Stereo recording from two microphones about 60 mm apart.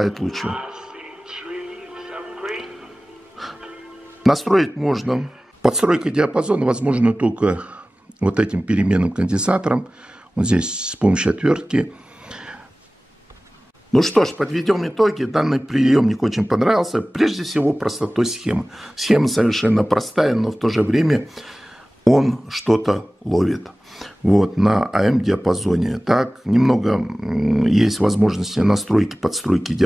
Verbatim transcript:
лучше. Настроить можно. Подстройка диапазона возможна только вот этим переменным конденсатором. Вот здесь с помощью отвертки. Ну что ж, подведем итоги. Данный приемник очень понравился. Прежде всего, простотой схемы. Схема совершенно простая, но в то же время он что-то ловит. Вот, на эй эм диапазоне. Так, немного есть возможности настройки, подстройки диапазона.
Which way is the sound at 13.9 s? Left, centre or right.
Centre.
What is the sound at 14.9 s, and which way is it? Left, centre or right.
Speech, centre.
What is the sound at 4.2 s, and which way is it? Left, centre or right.
Speech, centre.